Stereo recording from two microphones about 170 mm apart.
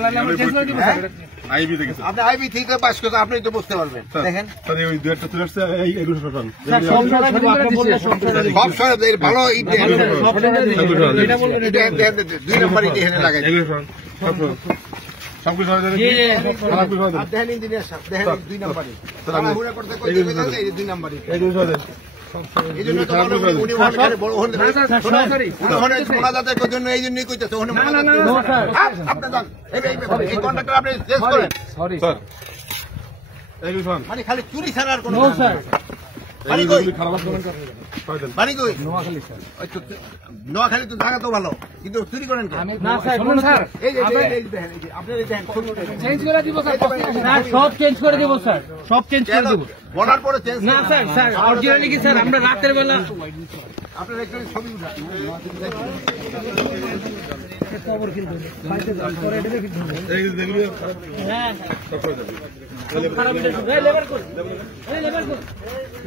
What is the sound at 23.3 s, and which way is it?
Speech, 30° right (ahead or behind).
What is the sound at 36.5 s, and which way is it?
Speech, centre (ahead or behind).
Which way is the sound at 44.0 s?
40° right (ahead or behind).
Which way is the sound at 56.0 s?
45° right (ahead or behind).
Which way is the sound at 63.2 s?
40° right (ahead or behind).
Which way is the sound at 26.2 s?
Centre (ahead or behind).